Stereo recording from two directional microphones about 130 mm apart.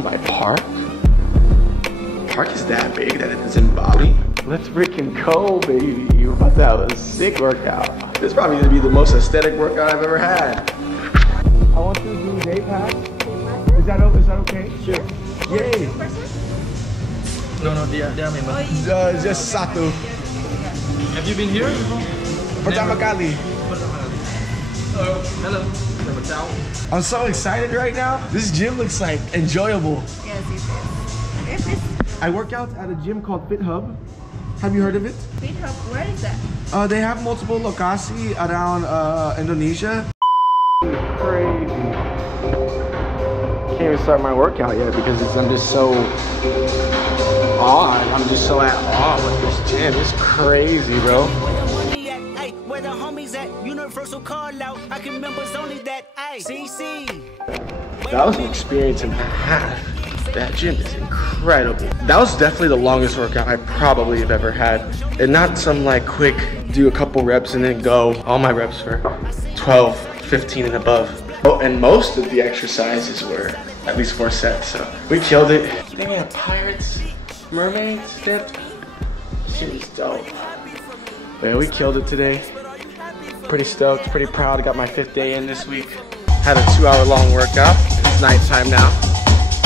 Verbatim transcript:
My park? Park is that big that it's in Bali? Let's freaking go, baby. We're about to have a sick workout. This is probably gonna be the most aesthetic workout I've ever had. I want you to do a day pass. Is that, is that okay? Sure. Yay. No, no, dia, dia memang. Uh, just satu. Have you been here? Pertama kali. Hello. Hello. I'm so excited right now. This gym looks like enjoyable. Yes, it is. I work out at a gym called Fit Hub. Have you heard of it? Fit Hub, where is that? Uh, they have multiple lokasi around uh, Indonesia. Crazy. Can't even start my workout yet because it's, I'm just so awed. I'm just so at awe with this gym. It's crazy, bro. Where the homies at? Universal call out. I can remember only that. C C. That was an experience and a half. That gym is incredible. That was definitely the longest workout I probably have ever had. And not some like quick, do a couple reps and then go. All my reps were twelve, fifteen and above. Oh, and most of the exercises were at least four sets, so we killed it. They had pirates, mermaids, dipped. Shit is dope. But yeah, we killed it today. Pretty stoked, pretty proud. I got my fifth day in this week. Had a two hour long workout. It's nighttime now.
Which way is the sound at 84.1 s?
25° left (ahead or behind).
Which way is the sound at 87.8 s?
10° left (ahead or behind).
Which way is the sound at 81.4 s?
25° left (ahead or behind).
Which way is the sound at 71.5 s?
25° left (ahead or behind).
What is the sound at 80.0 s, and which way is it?
A man's voice, 25° left (ahead or behind).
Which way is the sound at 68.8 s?
15° left (ahead or behind).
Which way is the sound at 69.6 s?
Centre (ahead or behind).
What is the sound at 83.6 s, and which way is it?
Speech, 15° left (ahead or behind).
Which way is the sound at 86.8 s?
15° left (ahead or behind).